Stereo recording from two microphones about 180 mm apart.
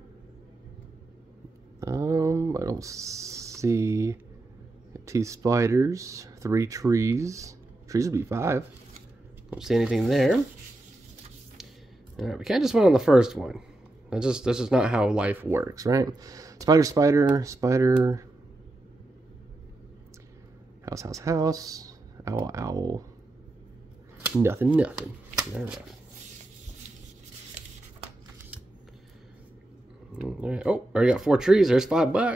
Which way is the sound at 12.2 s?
Centre (ahead or behind).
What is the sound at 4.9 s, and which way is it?
Speech, 15° right (ahead or behind).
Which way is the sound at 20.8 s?
15° right (ahead or behind).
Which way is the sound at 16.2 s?
20° right (ahead or behind).